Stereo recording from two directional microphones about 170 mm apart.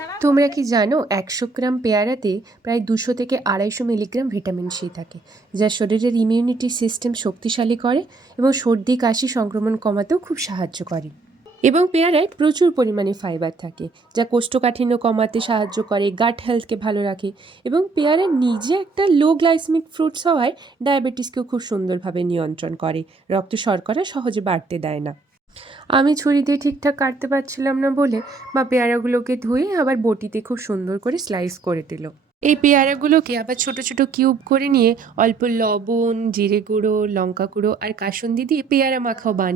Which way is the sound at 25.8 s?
25° right (ahead or behind).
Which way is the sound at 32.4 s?
45° right (ahead or behind).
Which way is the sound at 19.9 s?
25° right (ahead or behind).